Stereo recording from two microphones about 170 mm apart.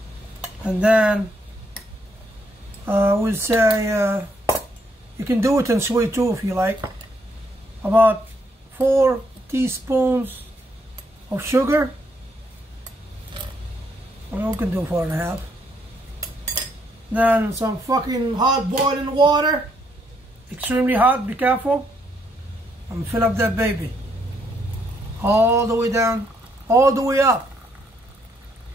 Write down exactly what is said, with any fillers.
And then uh, I would say uh, you can do it in sweet too if you like. About four teaspoons of sugar. Well, we can do four and a half. Then some fucking hot boiling water. Extremely hot, be careful. And fill up that baby. All the way down, all the way up.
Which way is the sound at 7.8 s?
10° right (ahead or behind).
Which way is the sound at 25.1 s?
15° right (ahead or behind).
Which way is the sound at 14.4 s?
10° right (ahead or behind).